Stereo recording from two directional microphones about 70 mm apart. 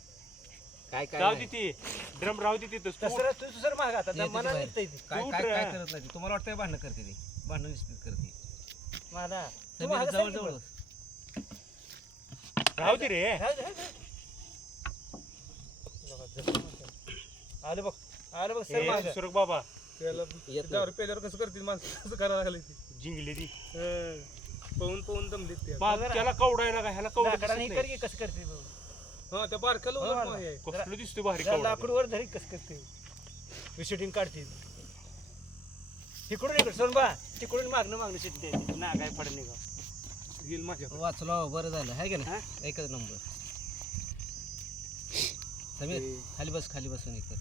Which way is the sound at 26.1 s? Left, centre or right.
Centre.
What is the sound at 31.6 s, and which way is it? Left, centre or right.
Speech, right.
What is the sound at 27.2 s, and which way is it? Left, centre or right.
Speech, right.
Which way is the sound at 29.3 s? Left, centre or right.
Left.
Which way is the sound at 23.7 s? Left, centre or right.
Left.